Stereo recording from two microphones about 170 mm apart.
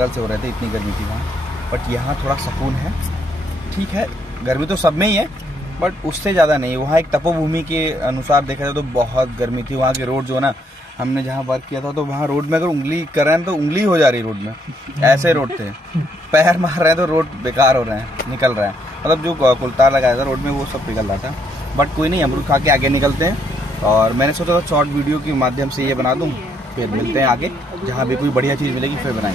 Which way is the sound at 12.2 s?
15° right (ahead or behind).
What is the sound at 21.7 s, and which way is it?
Speech, 15° right (ahead or behind).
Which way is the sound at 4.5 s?
20° right (ahead or behind).